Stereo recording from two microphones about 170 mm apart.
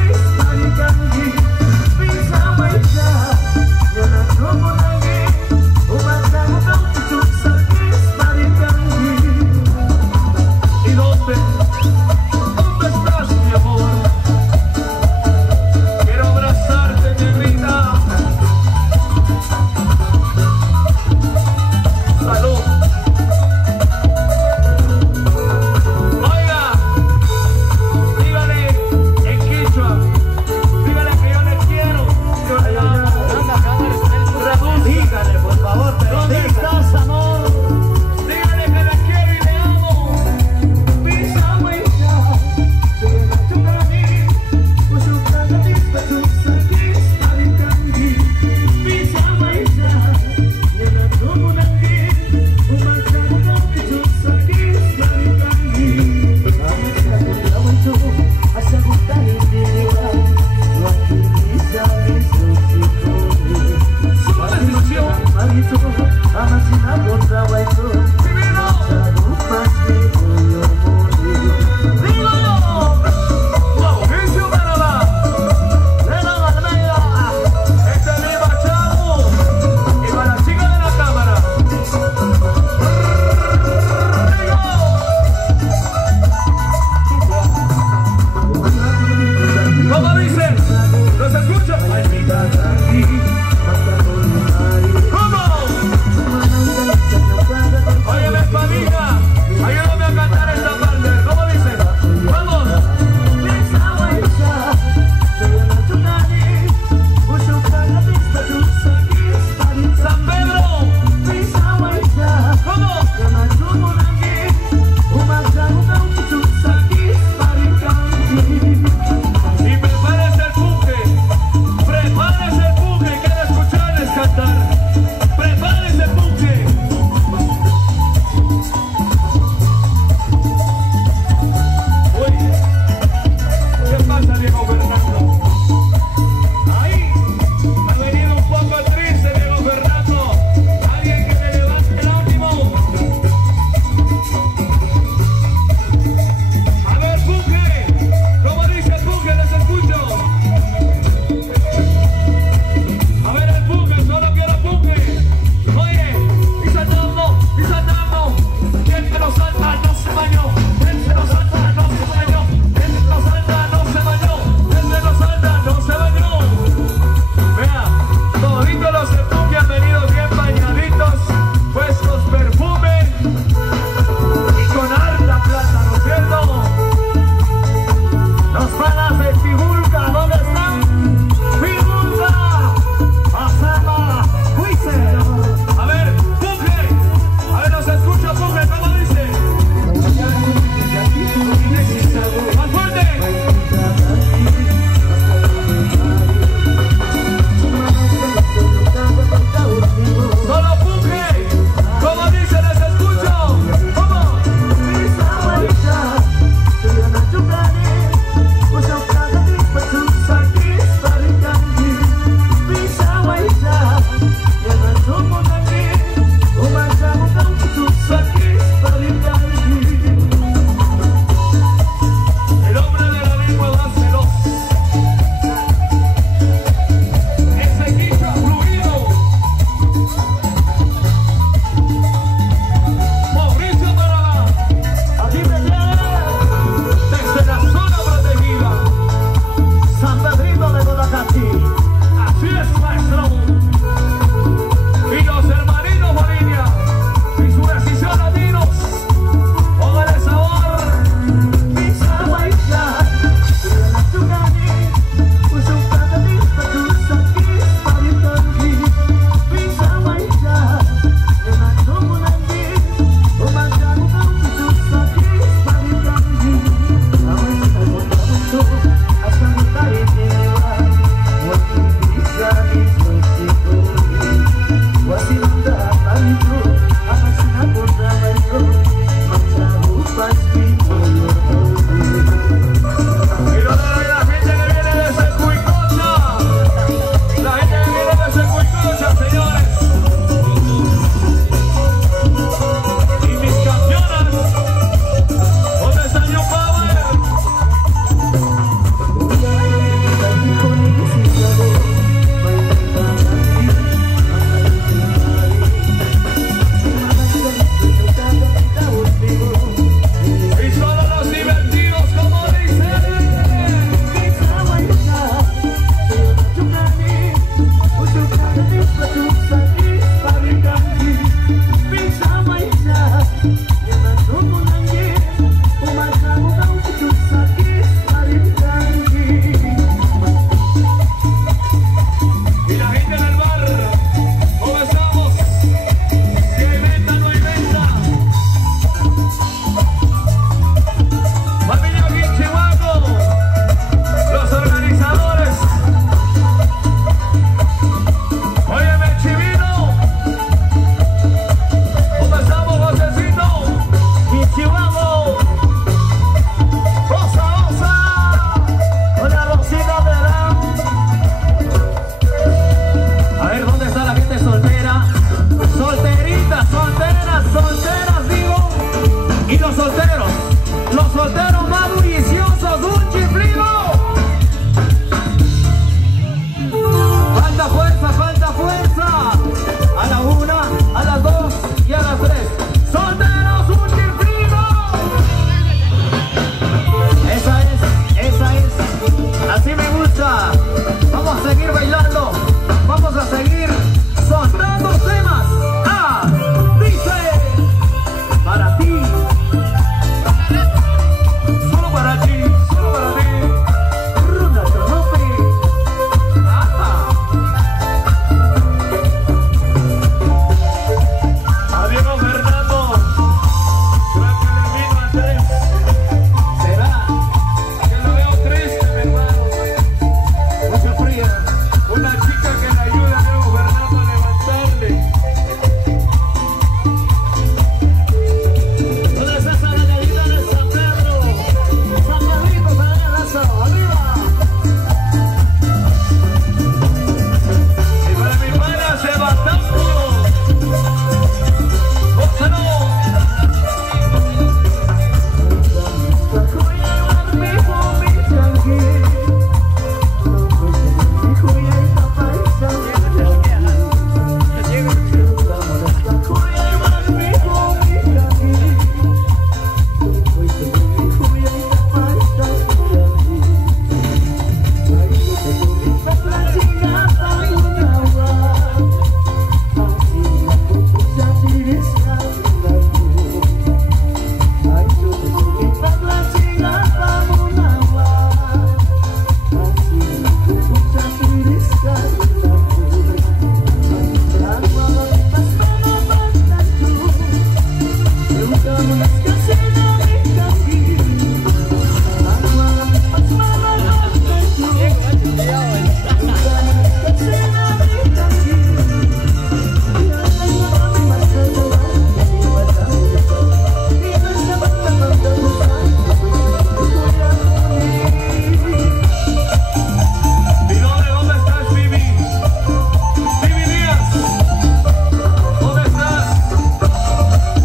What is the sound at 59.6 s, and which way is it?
Music, 25° right (ahead or behind).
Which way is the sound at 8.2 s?
Centre (ahead or behind).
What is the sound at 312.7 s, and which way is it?
Music, 60° right (ahead or behind).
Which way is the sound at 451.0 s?
25° right (ahead or behind).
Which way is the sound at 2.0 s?
20° right (ahead or behind).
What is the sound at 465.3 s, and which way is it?
Music, 35° right (ahead or behind).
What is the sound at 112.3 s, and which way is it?
Music, 10° right (ahead or behind).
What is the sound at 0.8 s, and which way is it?
Music, 5° right (ahead or behind).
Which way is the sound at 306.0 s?
45° right (ahead or behind).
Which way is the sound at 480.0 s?
30° right (ahead or behind).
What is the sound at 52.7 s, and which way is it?
Music, 45° right (ahead or behind).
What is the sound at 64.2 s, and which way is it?
Music, 35° right (ahead or behind).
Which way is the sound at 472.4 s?
30° right (ahead or behind).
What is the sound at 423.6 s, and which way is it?
Music, 35° right (ahead or behind).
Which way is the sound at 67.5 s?
Centre (ahead or behind).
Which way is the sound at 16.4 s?
5° right (ahead or behind).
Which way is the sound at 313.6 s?
30° right (ahead or behind).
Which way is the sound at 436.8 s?
45° right (ahead or behind).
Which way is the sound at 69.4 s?
Centre (ahead or behind).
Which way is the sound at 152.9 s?
40° right (ahead or behind).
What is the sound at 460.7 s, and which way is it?
Music, 35° right (ahead or behind).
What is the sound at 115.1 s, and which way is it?
Music, 15° right (ahead or behind).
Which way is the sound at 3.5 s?
Centre (ahead or behind).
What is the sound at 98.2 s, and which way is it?
Music, 40° right (ahead or behind).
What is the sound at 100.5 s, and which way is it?
Music, 5° right (ahead or behind).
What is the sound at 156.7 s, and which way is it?
Music, 35° right (ahead or behind).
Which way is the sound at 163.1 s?
45° right (ahead or behind).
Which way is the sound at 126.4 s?
25° right (ahead or behind).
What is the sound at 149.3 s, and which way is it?
Music, 45° right (ahead or behind).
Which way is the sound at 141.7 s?
40° right (ahead or behind).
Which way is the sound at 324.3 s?
35° right (ahead or behind).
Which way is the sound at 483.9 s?
30° right (ahead or behind).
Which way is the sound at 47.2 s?
40° right (ahead or behind).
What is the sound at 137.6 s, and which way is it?
Music, 35° right (ahead or behind).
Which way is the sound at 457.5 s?
30° right (ahead or behind).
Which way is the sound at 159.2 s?
30° right (ahead or behind).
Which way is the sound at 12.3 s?
5° right (ahead or behind).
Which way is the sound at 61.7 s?
20° right (ahead or behind).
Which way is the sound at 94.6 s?
5° left (ahead or behind).